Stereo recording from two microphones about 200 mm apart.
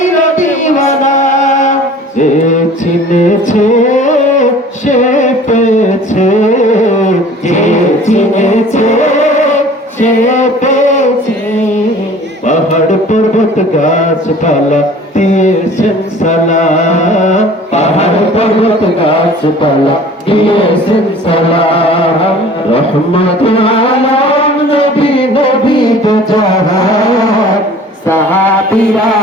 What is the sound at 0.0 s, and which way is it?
Music, 40° left (ahead or behind).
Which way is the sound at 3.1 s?
40° left (ahead or behind).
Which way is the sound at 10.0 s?
35° left (ahead or behind).